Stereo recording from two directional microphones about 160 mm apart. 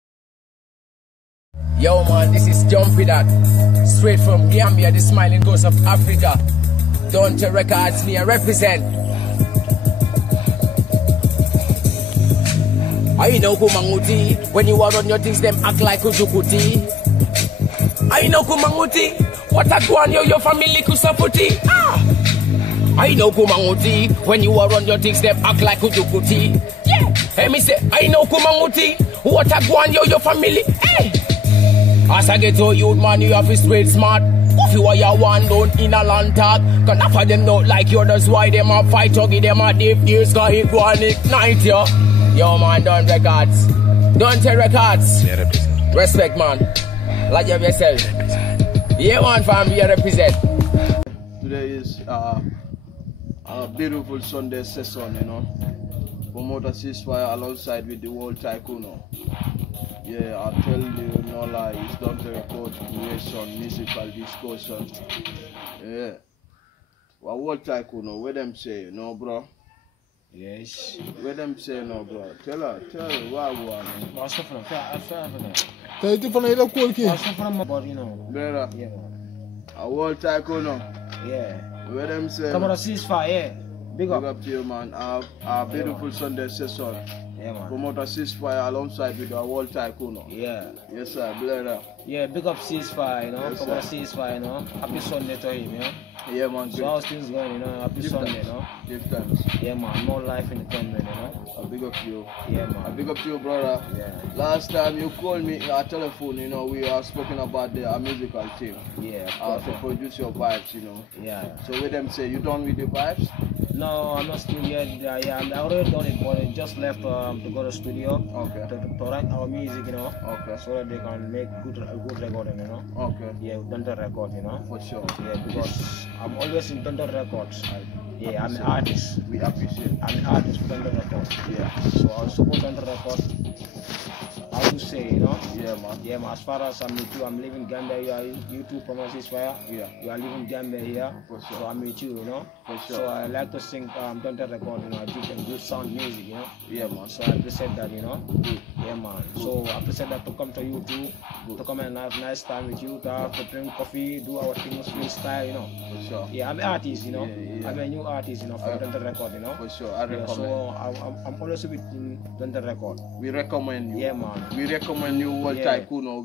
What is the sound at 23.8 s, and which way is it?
Music, 20° right (ahead or behind).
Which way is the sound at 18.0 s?
20° right (ahead or behind).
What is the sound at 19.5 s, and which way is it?
Music, 20° right (ahead or behind).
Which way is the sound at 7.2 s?
25° right (ahead or behind).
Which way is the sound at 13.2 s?
25° right (ahead or behind).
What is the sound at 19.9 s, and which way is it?
Speech, 20° right (ahead or behind).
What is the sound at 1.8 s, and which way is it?
Music, 25° right (ahead or behind).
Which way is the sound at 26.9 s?
25° right (ahead or behind).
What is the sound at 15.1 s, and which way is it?
Speech, 20° right (ahead or behind).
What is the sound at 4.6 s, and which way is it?
Speech, 20° right (ahead or behind).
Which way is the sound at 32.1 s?
25° right (ahead or behind).